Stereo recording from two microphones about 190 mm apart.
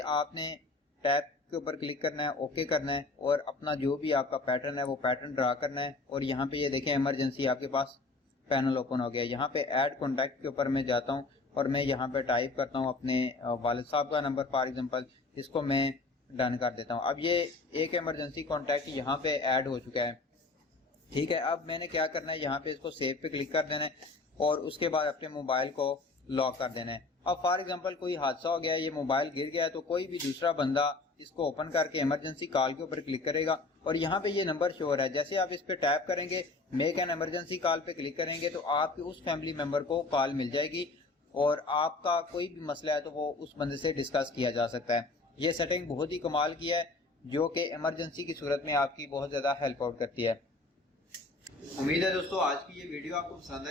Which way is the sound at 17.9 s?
25° left (ahead or behind).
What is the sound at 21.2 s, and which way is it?
Speech, 25° left (ahead or behind).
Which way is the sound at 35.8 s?
30° left (ahead or behind).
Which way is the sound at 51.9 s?
5° right (ahead or behind).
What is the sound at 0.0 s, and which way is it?
A man's voice, 25° left (ahead or behind).